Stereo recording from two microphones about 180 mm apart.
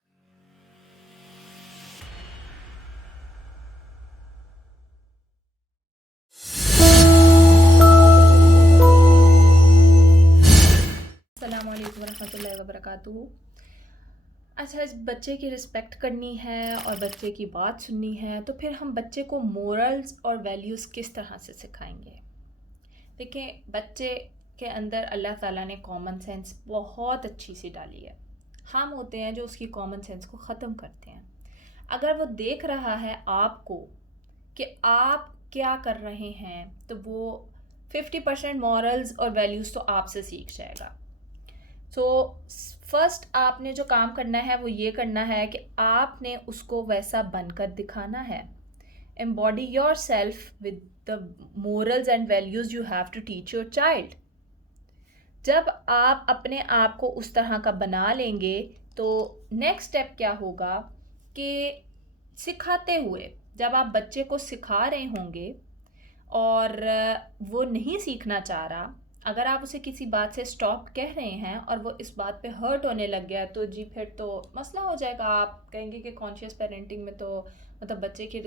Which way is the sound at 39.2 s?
50° right (ahead or behind).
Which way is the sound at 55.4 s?
55° right (ahead or behind).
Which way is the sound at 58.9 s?
55° right (ahead or behind).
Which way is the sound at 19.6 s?
55° right (ahead or behind).